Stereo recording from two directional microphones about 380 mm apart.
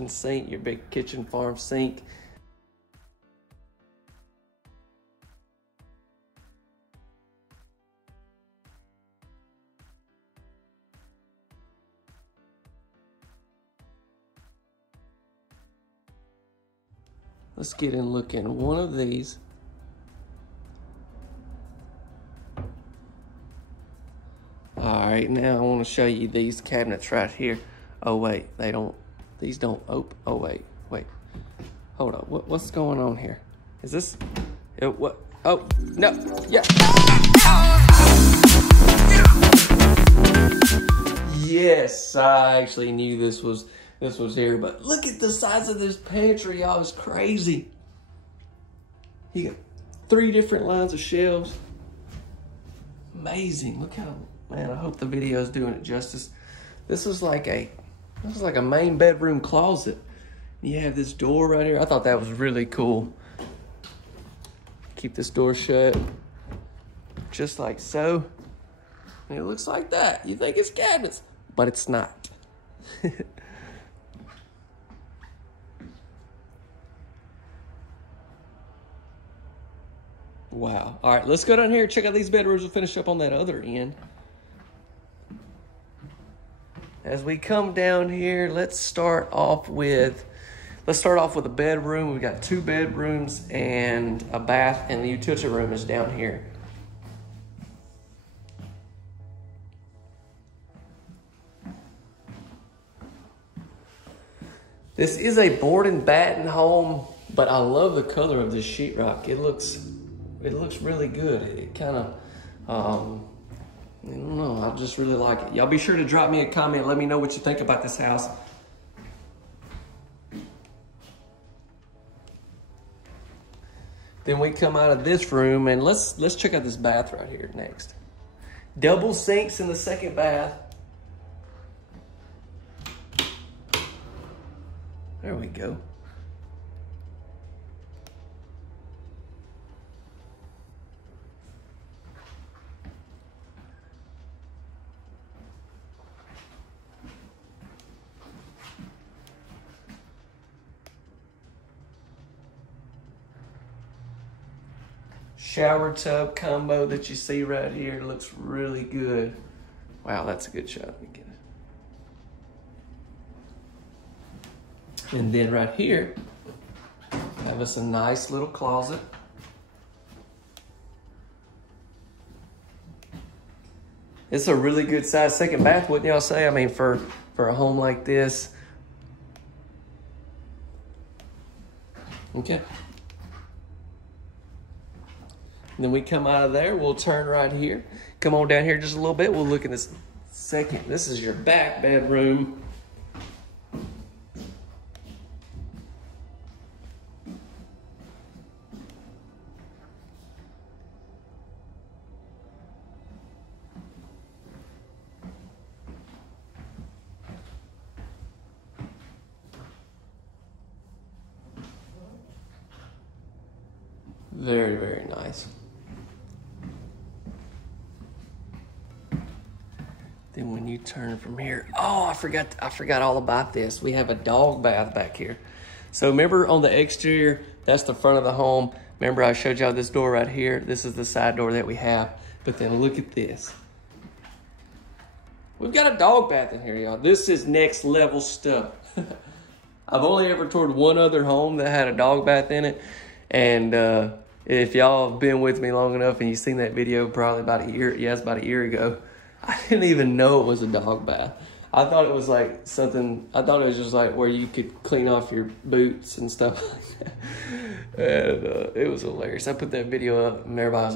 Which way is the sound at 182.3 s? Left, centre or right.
Centre.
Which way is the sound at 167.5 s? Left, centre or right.
Centre.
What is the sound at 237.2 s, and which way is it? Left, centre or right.
Speech, centre.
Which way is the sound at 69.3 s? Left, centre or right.
Centre.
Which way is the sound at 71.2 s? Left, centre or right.
Centre.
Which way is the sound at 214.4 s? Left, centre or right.
Centre.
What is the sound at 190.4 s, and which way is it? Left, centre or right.
Speech, centre.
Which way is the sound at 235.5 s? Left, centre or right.
Centre.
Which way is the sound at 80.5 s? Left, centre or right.
Centre.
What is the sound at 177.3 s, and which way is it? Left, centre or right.
Speech, centre.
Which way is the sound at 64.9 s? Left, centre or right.
Centre.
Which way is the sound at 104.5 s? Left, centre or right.
Centre.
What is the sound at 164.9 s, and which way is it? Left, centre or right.
Speech, centre.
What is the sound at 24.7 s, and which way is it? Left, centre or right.
Speech, centre.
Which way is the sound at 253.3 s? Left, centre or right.
Centre.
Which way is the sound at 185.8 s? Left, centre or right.
Centre.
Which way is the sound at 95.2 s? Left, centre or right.
Centre.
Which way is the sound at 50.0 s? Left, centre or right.
Centre.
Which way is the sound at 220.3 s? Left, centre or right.
Centre.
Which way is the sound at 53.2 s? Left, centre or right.
Centre.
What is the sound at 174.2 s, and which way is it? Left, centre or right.
Speech, centre.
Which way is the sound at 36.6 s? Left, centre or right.
Centre.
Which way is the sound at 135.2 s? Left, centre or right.
Centre.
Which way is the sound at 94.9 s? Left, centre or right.
Centre.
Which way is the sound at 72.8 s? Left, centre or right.
Centre.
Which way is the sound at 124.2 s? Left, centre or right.
Centre.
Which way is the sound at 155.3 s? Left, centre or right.
Centre.